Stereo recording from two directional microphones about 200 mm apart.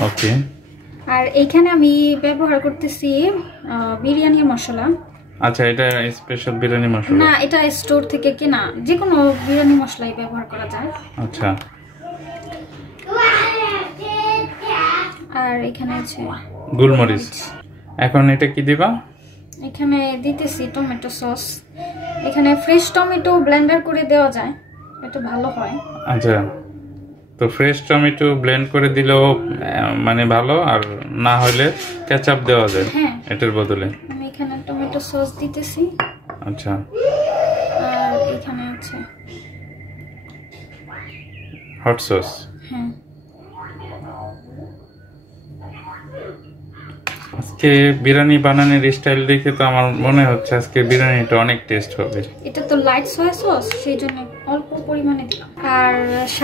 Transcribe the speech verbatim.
ওকে আর এখানে আমি ব্যবহার করতেছি বিরিয়ানির মশলা আচ্ছা এটা স্পেশাল বিরিয়ানি মশলা না এটা স্টোর থেকে কেনা যে কোনো বিরিয়ানি মশলাই ব্যবহার করা যায় আচ্ছা আর এখানে আছে গোলমরিচ এখন এটা কি দিবা এখানে দিতেছি টমেটো সস এখানে ফ্রেশ টমেটো ব্লেন্ডার করে দেওয়া যায় এটা ভালো হয় আচ্ছা তো ফ্রেশ টমেটো ব্লেন্ড করে দিলেও মানে ভালো আর না হলে কেচাপ দেওয়া যায় এটার বদলে আমি এখানে টমেটো সস দিতেছি আচ্ছা আর এখানে আছে হট সস হ্যাঁ আজকে বিরিয়ানি বানানোর স্টাইল দেখে তো আমার মনে হচ্ছে আজকে বিরিয়ানিটা অনেক টেস্ট হবে এটা তো লাইট সয়া সস সেইজন্য অল্প পরিমাণে দিলাম আর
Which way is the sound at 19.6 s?
55° left (ahead or behind).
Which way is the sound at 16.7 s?
5° right (ahead or behind).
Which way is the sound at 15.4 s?
55° left (ahead or behind).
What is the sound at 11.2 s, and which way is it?
Speech, 5° right (ahead or behind).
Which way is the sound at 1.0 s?
50° left (ahead or behind).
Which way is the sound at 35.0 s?
55° left (ahead or behind).